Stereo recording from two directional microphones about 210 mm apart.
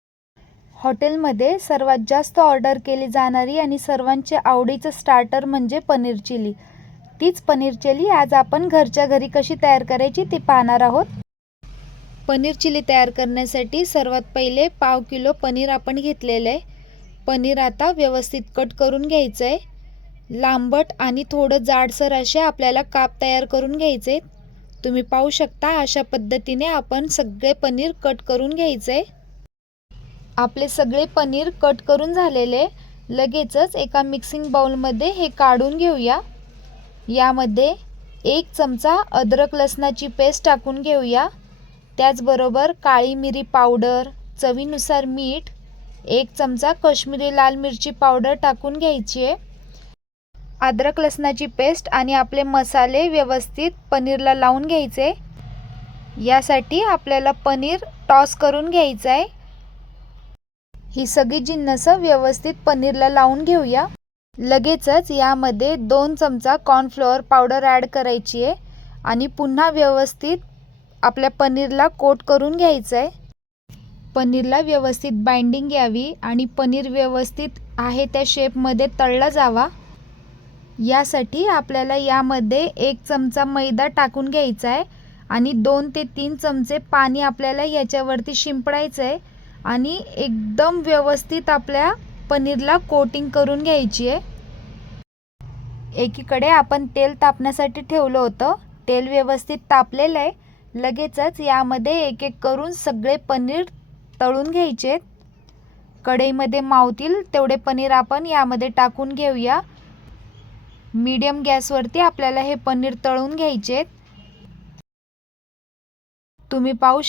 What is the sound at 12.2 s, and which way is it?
A woman's voice, 25° left (ahead or behind).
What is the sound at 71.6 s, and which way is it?
A woman's voice, 10° left (ahead or behind).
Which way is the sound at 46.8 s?
20° left (ahead or behind).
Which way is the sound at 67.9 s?
10° left (ahead or behind).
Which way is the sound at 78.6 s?
15° left (ahead or behind).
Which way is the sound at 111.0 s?
10° left (ahead or behind).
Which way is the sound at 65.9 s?
5° left (ahead or behind).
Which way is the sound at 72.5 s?
10° right (ahead or behind).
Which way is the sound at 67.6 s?
10° right (ahead or behind).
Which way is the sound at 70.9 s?
5° right (ahead or behind).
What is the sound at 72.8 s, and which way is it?
A woman's voice, 10° left (ahead or behind).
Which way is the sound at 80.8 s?
10° left (ahead or behind).